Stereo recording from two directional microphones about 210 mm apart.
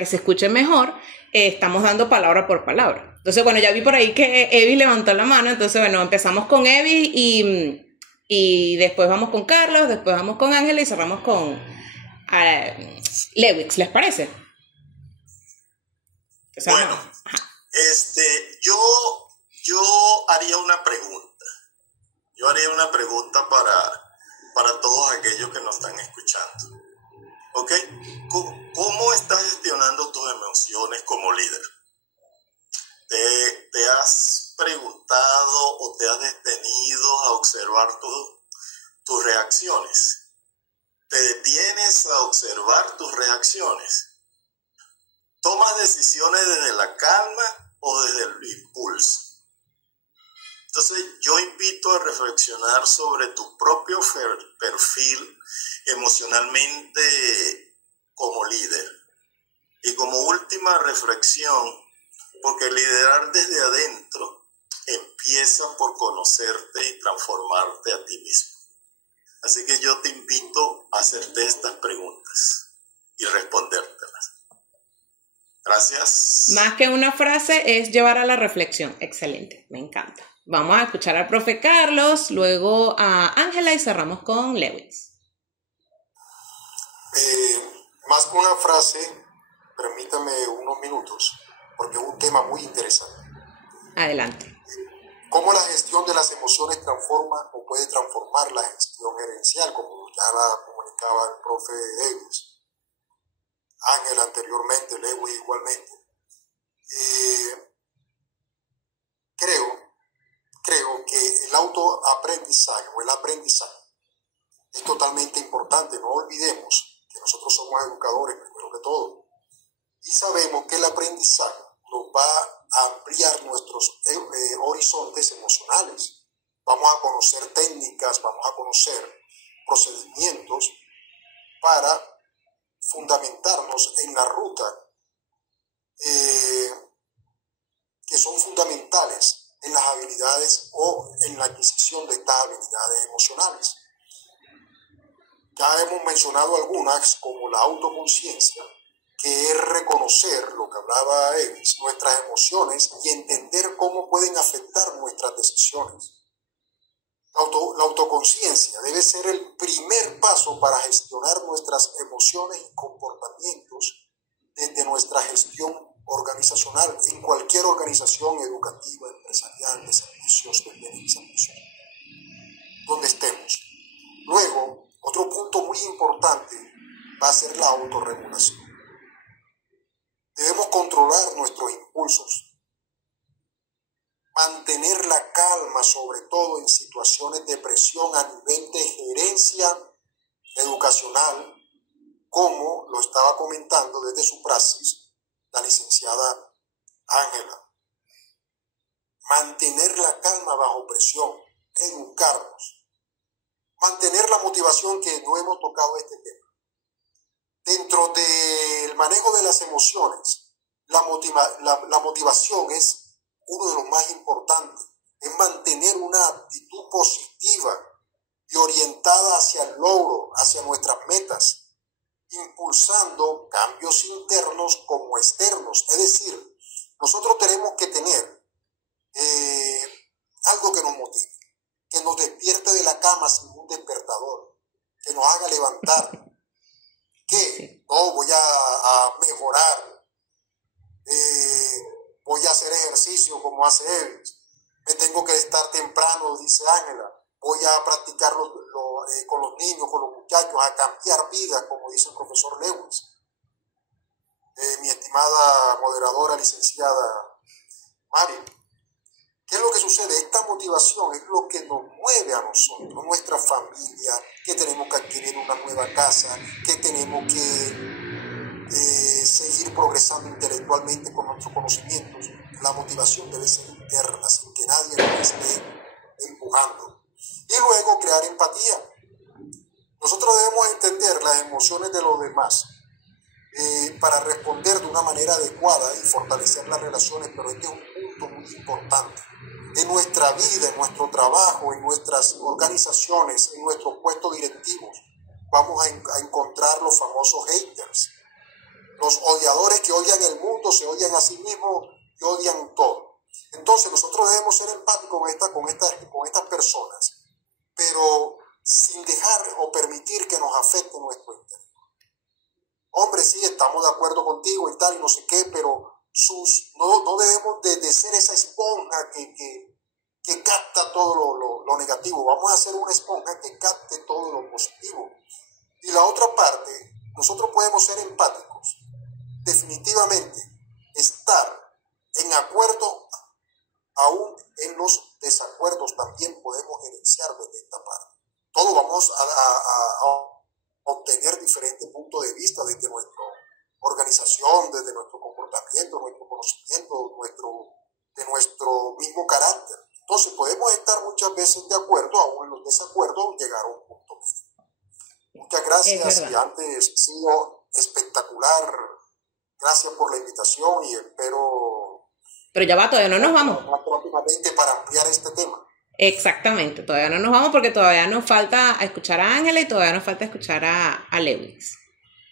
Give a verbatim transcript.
que se escuche mejor, eh, estamos dando palabra por palabra. Entonces, bueno, ya vi por ahí que Evi levantó la mano, entonces, bueno, empezamos con Evi y, y después vamos con Carlos, después vamos con Ángela y cerramos con uh, Lewis, ¿les parece? Bueno, este, yo, yo haría una pregunta, yo haría una pregunta para, para todos aquellos que nos están escuchando. ¿Ok? ¿Cómo, cómo estás gestionando tus emociones como líder? ¿Te, te has preguntado o te has detenido a observar tu, tus reacciones? ¿Te detienes a observar tus reacciones? ¿Tomas decisiones desde la calma o desde el impulso? Entonces yo invito a reflexionar sobre tu propio perfil emocionalmente como líder. Y como última reflexión, porque liderar desde adentro empieza por conocerte y transformarte a ti mismo. Así que yo te invito a hacerte estas preguntas y respondértelas. Gracias. Más que una frase es llevar a la reflexión. Excelente, me encanta. Vamos a escuchar al profe Carlos, luego a Ángela y cerramos con Lewis. Eh, más que una frase, permítame unos minutos, porque es un tema muy interesante. Adelante. ¿Cómo la gestión de las emociones transforma o puede transformar la gestión gerencial, como ya la comunicaba el profe Lewis? Ángela anteriormente, Lewis igualmente. Eh, creo, creo que el autoaprendizaje o el aprendizaje es totalmente importante. No olvidemos que nosotros somos educadores primero que todo y sabemos que el aprendizaje nos va a ampliar nuestros eh, horizontes emocionales. Vamos a conocer técnicas, vamos a conocer procedimientos para fundamentarnos en la ruta eh, que son fundamentales en las habilidades o en la adquisición de estas habilidades emocionales. Ya hemos mencionado algunas, como la autoconciencia, que es reconocer, lo que hablaba Evis, nuestras emociones y entender cómo pueden afectar nuestras decisiones. La, auto, la autoconciencia debe ser el primer paso para gestionar nuestras emociones y comportamientos desde nuestra gestión organizacional en cualquier organización educativa, empresarial, de servicios, de bienes y servicios, donde estemos. Luego, otro punto muy importante va a ser la autorregulación. Debemos controlar nuestros impulsos, mantener la calma, sobre todo en situaciones de presión a nivel de gerencia educacional, como lo estaba comentando desde su praxis la licenciada Ángela. Mantener la calma bajo presión, educarnos. mantener la motivación, que no hemos tocado este tema. Dentro del manejo de las emociones, la, motiva, la, la motivación es uno de los más importantes. Es mantener una actitud positiva y orientada hacia el logro, hacia nuestras metas, impulsando cambios internos como externos. Es decir, nosotros tenemos que tener eh, algo que nos motive, que nos despierte de la cama sin un despertador, que nos haga levantar, que no voy a, a mejorar, eh, voy a hacer ejercicio como hace él, me tengo que estar temprano, dice Ángela, voy a practicar lo, lo, eh, con los niños, con los muchachos, a cambiar vidas, como dice el profesor Lewis. Eh, mi estimada moderadora, licenciada Mari, ¿qué es lo que sucede? Esta motivación es lo que nos mueve a nosotros, nuestra familia, que tenemos que adquirir una nueva casa, que tenemos que eh, seguir progresando intelectualmente con nuestros conocimientos. La motivación debe ser interna, sin que nadie nos esté empujando. Y luego crear empatía. Nosotros debemos entender las emociones de los demás eh, para responder de una manera adecuada y fortalecer las relaciones, pero este es un punto muy importante. En nuestra vida, en nuestro trabajo, en nuestras organizaciones, en nuestros puestos directivos, vamos a, en, a encontrar los famosos haters, los odiadores que odian el mundo, se odian a sí mismos y odian todo. Entonces nosotros debemos ser empáticos con, esta, con, esta, con estas personas, pero sin dejar o permitir que nos afecte nuestro interior. Hombre, sí, estamos de acuerdo contigo y tal, y no sé qué, pero sus, no, no debemos de, de ser esa esponja que, que, que capta todo lo, lo, lo negativo. Vamos a ser una esponja que capte todo lo positivo. Y la otra parte, nosotros podemos ser empáticos, definitivamente, estar en acuerdo, aún en los desacuerdos también podemos gerenciar desde esta parte. Todos vamos a, a, a obtener diferentes puntos de vista desde nuestra organización, desde nuestro comportamiento, nuestro conocimiento, nuestro, de nuestro mismo carácter. Entonces podemos estar muchas veces de acuerdo, aún en los desacuerdos, llegar a un punto medio. Muchas gracias, y antes ha sido espectacular. Gracias por la invitación y espero... Pero ya va, todavía no nos vamos. Próximamente para ampliar este tema. Exactamente, todavía no nos vamos porque todavía nos falta escuchar a Ángela y todavía nos falta escuchar a, a Lewis.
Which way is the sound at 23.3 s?
40° right (ahead or behind).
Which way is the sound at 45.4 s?
40° right (ahead or behind).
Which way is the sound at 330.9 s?
40° right (ahead or behind).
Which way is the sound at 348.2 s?
40° right (ahead or behind).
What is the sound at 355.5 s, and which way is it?
Speech, 40° right (ahead or behind).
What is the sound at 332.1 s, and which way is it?
Speech, 40° right (ahead or behind).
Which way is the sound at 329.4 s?
40° right (ahead or behind).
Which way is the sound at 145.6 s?
40° right (ahead or behind).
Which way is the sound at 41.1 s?
40° right (ahead or behind).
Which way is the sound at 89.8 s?
40° right (ahead or behind).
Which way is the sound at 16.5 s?
35° right (ahead or behind).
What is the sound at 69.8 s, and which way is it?
Speech, 40° right (ahead or behind).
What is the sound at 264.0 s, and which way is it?
Speech, 40° right (ahead or behind).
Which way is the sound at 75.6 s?
40° right (ahead or behind).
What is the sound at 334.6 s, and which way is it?
Speech, 40° right (ahead or behind).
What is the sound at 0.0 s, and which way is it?
A woman's voice, 40° right (ahead or behind).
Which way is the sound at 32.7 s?
40° right (ahead or behind).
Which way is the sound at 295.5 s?
40° right (ahead or behind).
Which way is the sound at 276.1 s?
40° right (ahead or behind).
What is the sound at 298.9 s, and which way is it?
A man's voice, 40° right (ahead or behind).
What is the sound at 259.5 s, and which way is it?
Speech, 40° right (ahead or behind).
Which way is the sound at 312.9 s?
40° right (ahead or behind).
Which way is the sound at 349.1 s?
40° right (ahead or behind).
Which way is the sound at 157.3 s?
40° right (ahead or behind).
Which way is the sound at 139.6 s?
40° right (ahead or behind).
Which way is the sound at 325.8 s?
40° right (ahead or behind).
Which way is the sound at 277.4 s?
40° right (ahead or behind).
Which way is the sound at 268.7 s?
40° right (ahead or behind).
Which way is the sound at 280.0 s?
40° right (ahead or behind).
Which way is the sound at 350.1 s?
40° right (ahead or behind).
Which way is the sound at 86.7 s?
40° right (ahead or behind).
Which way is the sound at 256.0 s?
40° right (ahead or behind).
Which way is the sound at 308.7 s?
40° right (ahead or behind).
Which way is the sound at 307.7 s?
40° right (ahead or behind).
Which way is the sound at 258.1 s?
40° right (ahead or behind).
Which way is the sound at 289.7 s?
40° right (ahead or behind).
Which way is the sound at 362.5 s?
35° right (ahead or behind).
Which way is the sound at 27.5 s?
40° right (ahead or behind).